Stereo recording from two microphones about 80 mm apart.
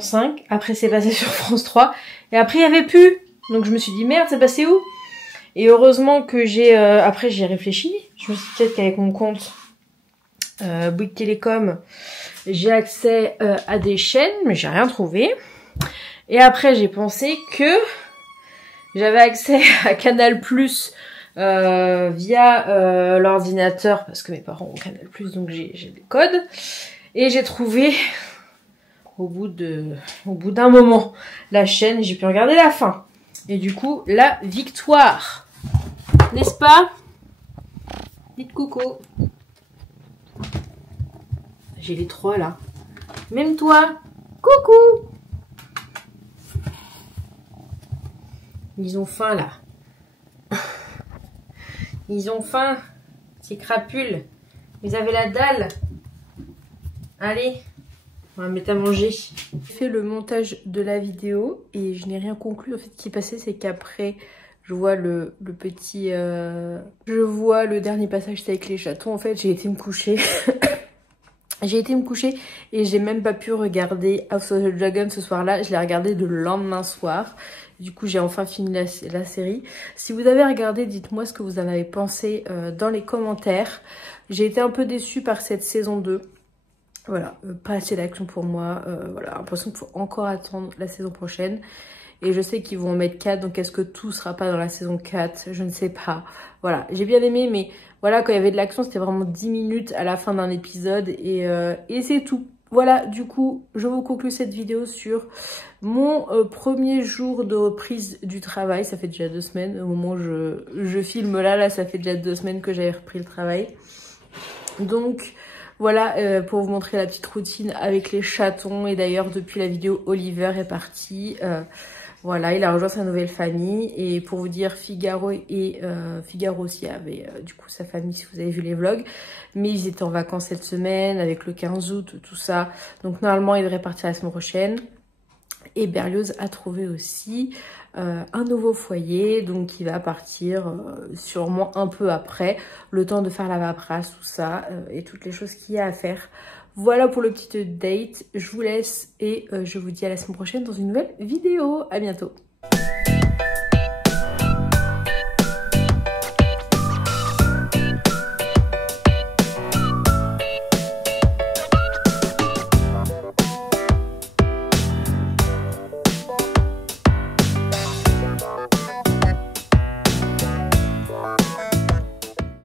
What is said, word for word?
cinq, après c'est passé sur France trois, et après il y avait plus. Donc je me suis dit merde, c'est passé où? Et heureusement que j'ai... Euh, après j'ai réfléchi, je me suis dit peut-être qu'avec mon compte euh, Bouygues Télécom, j'ai accès euh, à des chaînes, mais j'ai rien trouvé. Et après j'ai pensé que j'avais accès à Canal plus euh, via euh, l'ordinateur, parce que mes parents ont Canal plus, donc j'ai des codes. Et j'ai trouvé... Au bout de, au bout d'un moment, la chaîne, j'ai pu regarder la fin. Et du coup, la victoire. N'est-ce pas? Dites coucou. J'ai les trois là. Même toi. Coucou. Ils ont faim là. Ils ont faim. Ces crapules. Vous avez la dalle. Allez. On va mettre à manger. J'ai fait le montage de la vidéo et je n'ai rien conclu. En fait, ce qui est passé, c'est qu'après, je vois le, le petit... Euh, je vois le dernier passage, c'est avec les chatons. En fait, j'ai été me coucher. J'ai été me coucher et j'ai même pas pu regarder House of the Dragon ce soir-là. Je l'ai regardé le lendemain soir. Du coup, j'ai enfin fini la, la série. Si vous avez regardé, dites-moi ce que vous en avez pensé euh, dans les commentaires. J'ai été un peu déçue par cette saison deux. Voilà, euh, pas assez d'action pour moi, euh, voilà, l'impression qu'il faut encore attendre la saison prochaine. Et je sais qu'ils vont en mettre quatre, donc est-ce que tout sera pas dans la saison quatre? Je ne sais pas. Voilà, j'ai bien aimé, mais voilà, quand il y avait de l'action, c'était vraiment dix minutes à la fin d'un épisode, et, euh, et c'est tout. Voilà, du coup, je vous conclue cette vidéo sur mon euh, premier jour de reprise du travail. Ça fait déjà deux semaines, au moment où je, je filme là, là, ça fait déjà deux semaines que j'avais repris le travail. Donc... Voilà, euh, pour vous montrer la petite routine avec les chatons. Et d'ailleurs, depuis la vidéo, Oliver est parti. Euh, voilà, il a rejoint sa nouvelle famille. Et pour vous dire, Figaro et euh, Figaro aussi avait euh, du coup sa famille, si vous avez vu les vlogs. Mais ils étaient en vacances cette semaine, avec le quinze août, tout ça. Donc normalement, ils devraient partir la semaine prochaine. Et Berlioz a trouvé aussi euh, un nouveau foyer, donc il va partir euh, sûrement un peu après, le temps de faire la paperasse, tout ça, euh, et toutes les choses qu'il y a à faire. Voilà pour le petit update, je vous laisse et euh, je vous dis à la semaine prochaine dans une nouvelle vidéo. À bientôt.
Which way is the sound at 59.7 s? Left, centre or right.
Centre.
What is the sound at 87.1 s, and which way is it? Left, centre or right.
A woman's voice, right.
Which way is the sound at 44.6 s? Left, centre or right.
Right.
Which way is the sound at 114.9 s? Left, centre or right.
Right.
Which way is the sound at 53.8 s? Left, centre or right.
Centre.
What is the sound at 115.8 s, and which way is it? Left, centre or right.
Speech, centre.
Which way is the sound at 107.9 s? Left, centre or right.
Right.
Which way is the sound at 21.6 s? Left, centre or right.
Centre.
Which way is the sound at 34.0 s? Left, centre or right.
Centre.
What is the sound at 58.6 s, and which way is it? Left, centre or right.
Speech, centre.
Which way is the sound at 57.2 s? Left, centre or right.
Centre.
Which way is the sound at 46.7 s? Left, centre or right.
Left.